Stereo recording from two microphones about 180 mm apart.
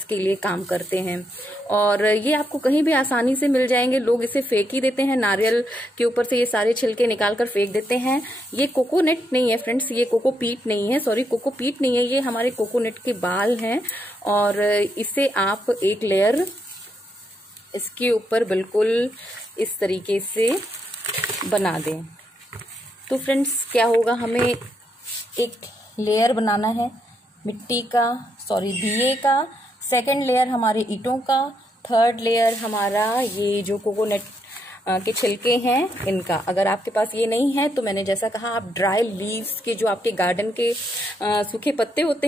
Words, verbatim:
के लिए काम करते हैं और ये आपको कहीं भी आसानी से मिल जाएंगे। लोग इसे फेंक ही देते हैं, नारियल के ऊपर से ये सारे छिलके निकाल कर फेंक देते हैं। ये कोकोनट नहीं है फ्रेंड्स, ये कोकोपीट नहीं है, सॉरी कोकोपीट नहीं है, ये हमारे कोकोनट के बाल हैं और इसे आप एक लेयर इसके ऊपर बिल्कुल इस तरीके से बना दें। तो फ्रेंड्स क्या होगा, हमें एक लेयर बनाना है मिट्टी का, सॉरी दिए का, सेकंड लेयर हमारे ईंटों का, थर्ड लेयर हमारा ये जो कोकोनट के छिलके हैं इनका। अगर आपके पास ये नहीं है तो मैंने जैसा कहा आप ड्राई लीव्स के, जो आपके गार्डन के सूखे पत्ते होते हैं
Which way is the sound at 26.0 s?
20° left (ahead or behind).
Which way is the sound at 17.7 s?
10° left (ahead or behind).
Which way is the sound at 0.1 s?
10° left (ahead or behind).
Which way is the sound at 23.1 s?
5° left (ahead or behind).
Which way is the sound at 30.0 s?
15° left (ahead or behind).